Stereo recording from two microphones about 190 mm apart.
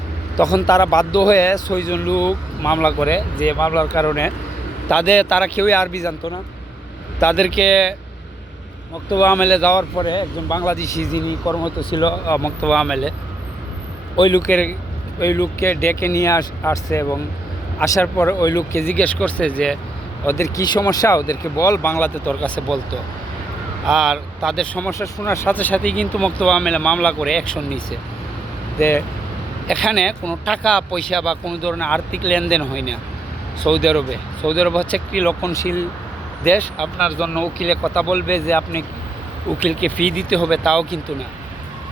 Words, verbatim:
তখন তারা বাধ্য হয়ে ছয়জন লোক মামলা করে, যে মামলার কারণে তাদের তারা কেউই আরবি জানতো না। তাদেরকে মক্তবা আমেলে যাওয়ার পরে একজন বাংলাদেশি যিনি কর্মরত ছিল মক্তবা আমেলে, ওই লোকের ওই লোককে ডেকে নিয়ে আস আসছে এবং আসার পর ওই লোককে জিজ্ঞেস করছে যে ওদের কি সমস্যা, ওদেরকে বল, বাংলাতে তোর কাছে বলতো। আর তাদের সমস্যা শোনার সাথে সাথেই কিন্তু মক্তবা আমেলে মামলা করে অ্যাকশন নিছে যে এখানে কোনো টাকা পয়সা বা কোনো ধরনের আর্থিক লেনদেন হয় না সৌদি আরবে। সৌদি আরব হচ্ছে একটি রক্ষণশীল দেশ। আপনার জন্য উকিলে কথা বলবে যে আপনি উকিলকে ফি দিতে হবে, তাও কিন্তু না।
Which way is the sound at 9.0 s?
15° left (ahead or behind).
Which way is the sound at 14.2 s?
20° left (ahead or behind).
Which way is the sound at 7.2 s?
10° left (ahead or behind).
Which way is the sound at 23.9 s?
Centre (ahead or behind).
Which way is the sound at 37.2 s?
5° right (ahead or behind).